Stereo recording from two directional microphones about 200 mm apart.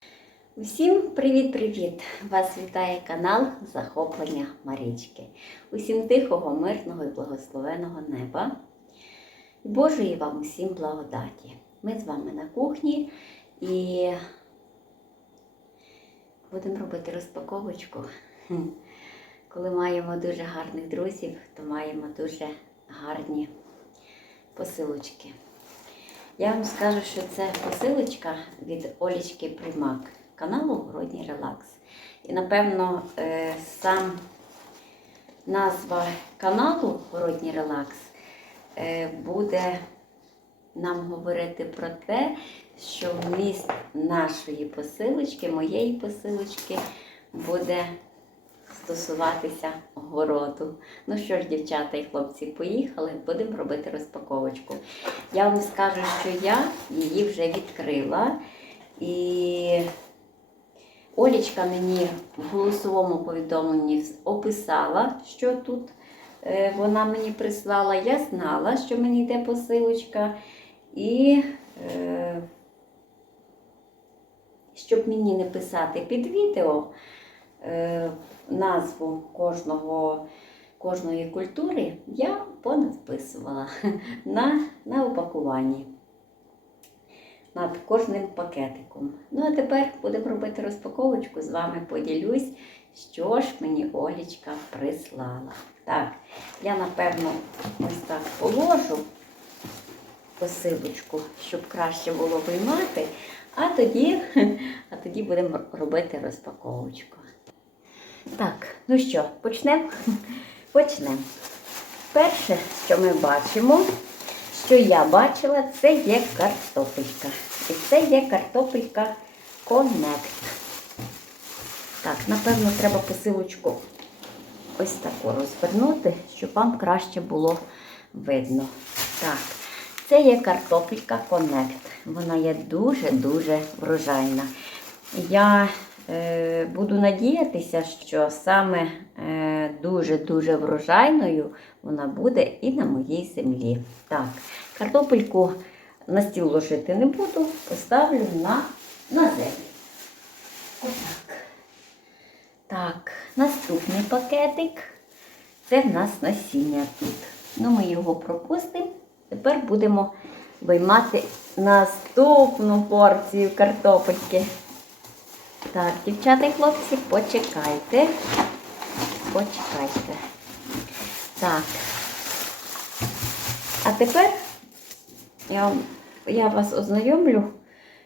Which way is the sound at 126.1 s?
15° right (ahead or behind).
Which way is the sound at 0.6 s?
5° right (ahead or behind).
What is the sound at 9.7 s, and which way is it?
A woman's voice, 5° right (ahead or behind).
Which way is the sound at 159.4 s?
Centre (ahead or behind).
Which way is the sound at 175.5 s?
20° right (ahead or behind).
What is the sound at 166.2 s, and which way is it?
Speech, centre (ahead or behind).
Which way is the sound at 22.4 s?
Centre (ahead or behind).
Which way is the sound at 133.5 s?
Centre (ahead or behind).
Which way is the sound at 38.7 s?
5° right (ahead or behind).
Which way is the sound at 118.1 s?
10° left (ahead or behind).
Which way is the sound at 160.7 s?
15° right (ahead or behind).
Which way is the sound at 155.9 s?
5° right (ahead or behind).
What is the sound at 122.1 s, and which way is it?
Speech, centre (ahead or behind).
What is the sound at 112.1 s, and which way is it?
Speech, 15° left (ahead or behind).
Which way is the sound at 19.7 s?
5° right (ahead or behind).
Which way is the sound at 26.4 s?
Centre (ahead or behind).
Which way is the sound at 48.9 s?
Centre (ahead or behind).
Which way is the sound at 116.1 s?
5° left (ahead or behind).